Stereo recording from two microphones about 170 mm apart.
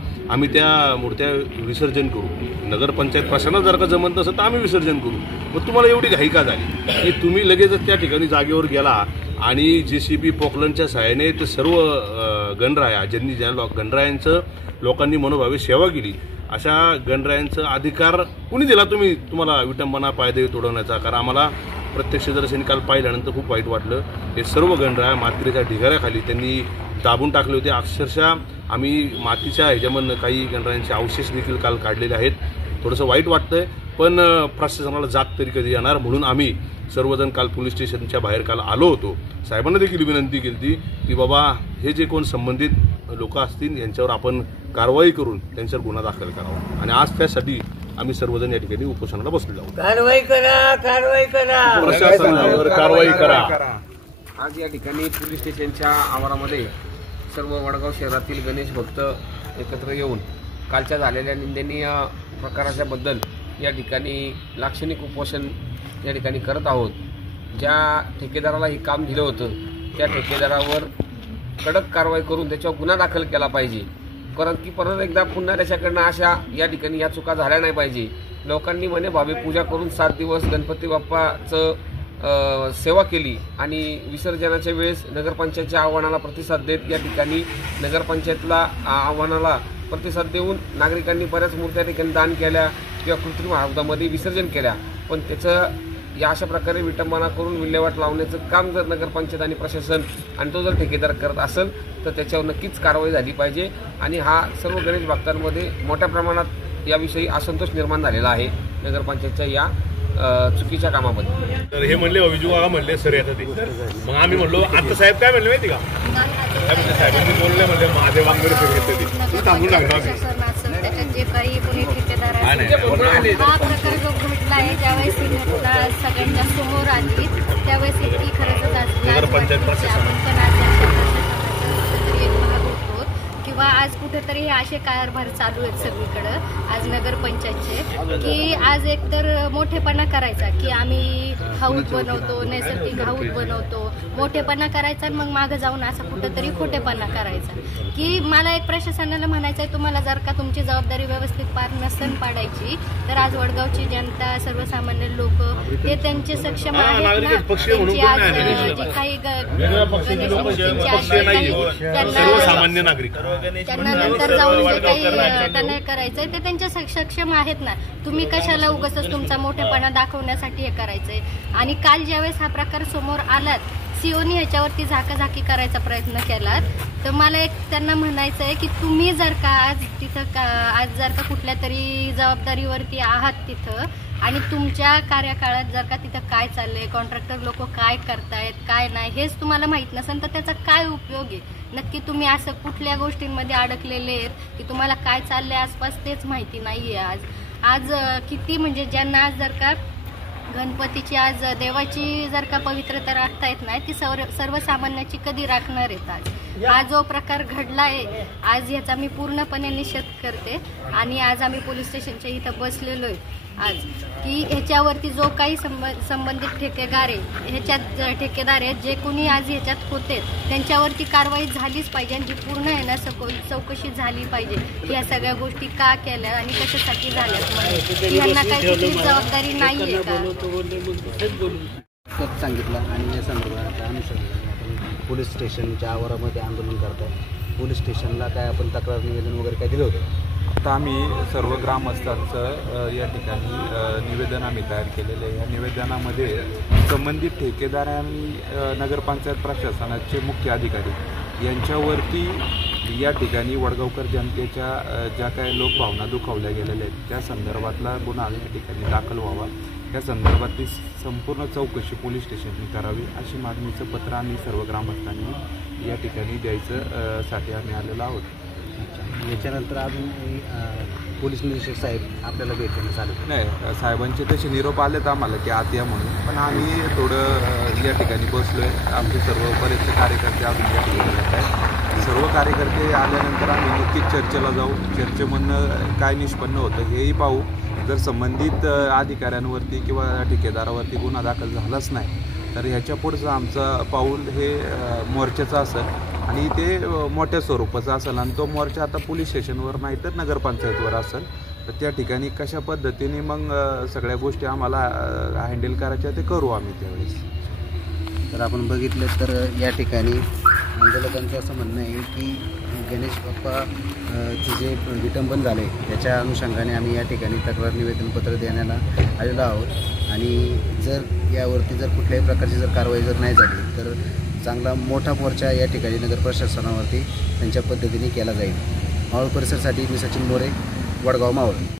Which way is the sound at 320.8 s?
Centre (ahead or behind).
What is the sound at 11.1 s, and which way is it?
Speech, 25° right (ahead or behind).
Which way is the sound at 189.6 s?
40° right (ahead or behind).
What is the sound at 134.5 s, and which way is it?
Speech, 45° right (ahead or behind).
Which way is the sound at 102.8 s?
35° right (ahead or behind).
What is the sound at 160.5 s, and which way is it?
A man's voice, 90° right.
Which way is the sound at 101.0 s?
45° right (ahead or behind).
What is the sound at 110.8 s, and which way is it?
Speech, 35° right (ahead or behind).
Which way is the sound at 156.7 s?
90° right.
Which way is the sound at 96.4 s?
35° right (ahead or behind).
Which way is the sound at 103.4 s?
45° right (ahead or behind).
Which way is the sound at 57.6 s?
45° right (ahead or behind).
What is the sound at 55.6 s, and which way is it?
Speech, 45° right (ahead or behind).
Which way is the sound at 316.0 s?
5° right (ahead or behind).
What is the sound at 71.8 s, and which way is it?
A man's voice, 35° right (ahead or behind).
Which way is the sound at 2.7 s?
30° right (ahead or behind).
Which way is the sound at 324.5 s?
Centre (ahead or behind).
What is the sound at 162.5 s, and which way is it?
A man's voice, 90° right.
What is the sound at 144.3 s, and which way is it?
A woman's voice, 45° right (ahead or behind).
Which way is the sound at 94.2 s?
45° right (ahead or behind).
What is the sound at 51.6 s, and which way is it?
Speech, 15° right (ahead or behind).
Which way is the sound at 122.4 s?
85° right.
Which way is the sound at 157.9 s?
45° right (ahead or behind).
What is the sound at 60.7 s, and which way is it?
A man's voice, 45° right (ahead or behind).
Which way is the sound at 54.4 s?
20° right (ahead or behind).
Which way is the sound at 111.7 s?
90° right.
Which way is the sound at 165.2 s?
40° right (ahead or behind).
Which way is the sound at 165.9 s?
40° right (ahead or behind).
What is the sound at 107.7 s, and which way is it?
Speech, 35° right (ahead or behind).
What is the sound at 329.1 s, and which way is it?
Speech, centre (ahead or behind).